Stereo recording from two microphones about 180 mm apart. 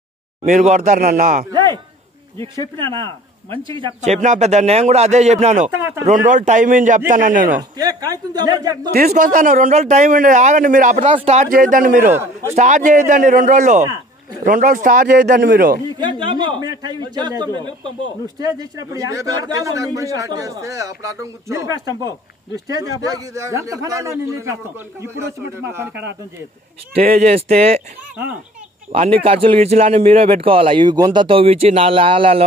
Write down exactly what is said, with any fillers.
మీరు కొడతారు నన్న చెప్పినా చెప్పినా పెద్ద నేను కూడా అదే చెప్పినాను రెండు రోజులు టైం ఏం చెప్తాను నేను తీసుకొస్తాను రెండు రోజులు టైం ఏంటి ఆగండి మీరు అప్పటిదాకా స్టార్ట్ చేయొద్దండి మీరు స్టార్ట్ చేయొద్దండి రెండు రోజులు రెండు రోజులు స్టార్ట్ చేయొద్దండి మీరు స్టే చేస్తే అన్ని ఖర్చులు గిర్చులు అన్ని మీరే పెట్టుకోవాలా ఇవి గుంత తవ్వించి నా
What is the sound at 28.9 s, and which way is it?
A man's voice, 35° right (ahead or behind).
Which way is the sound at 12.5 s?
45° right (ahead or behind).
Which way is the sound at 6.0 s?
45° right (ahead or behind).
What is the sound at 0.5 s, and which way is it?
Speech, 45° right (ahead or behind).